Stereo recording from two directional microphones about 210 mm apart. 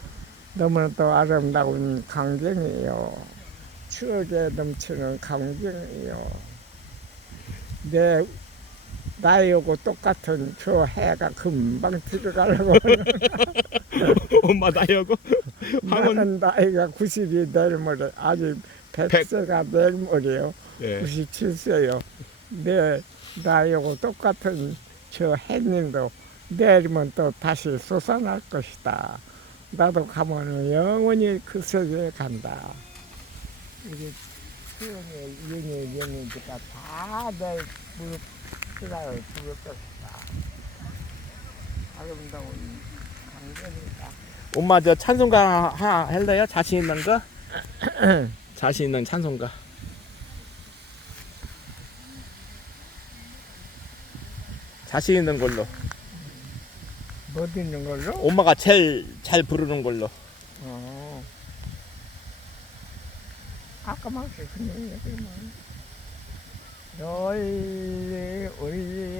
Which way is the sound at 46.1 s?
25° left (ahead or behind).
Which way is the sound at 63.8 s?
10° left (ahead or behind).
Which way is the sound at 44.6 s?
20° left (ahead or behind).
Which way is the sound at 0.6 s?
55° right (ahead or behind).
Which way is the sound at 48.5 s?
30° left (ahead or behind).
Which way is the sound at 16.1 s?
65° right (ahead or behind).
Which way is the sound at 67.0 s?
10° left (ahead or behind).